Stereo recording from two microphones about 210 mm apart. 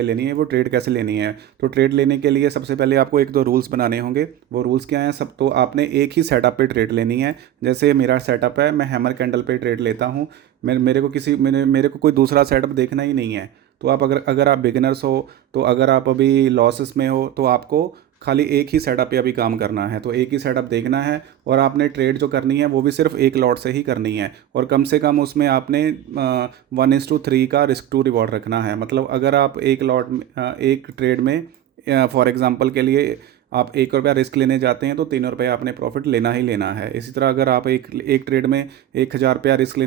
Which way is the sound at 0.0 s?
50° right (ahead or behind).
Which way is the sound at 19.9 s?
50° right (ahead or behind).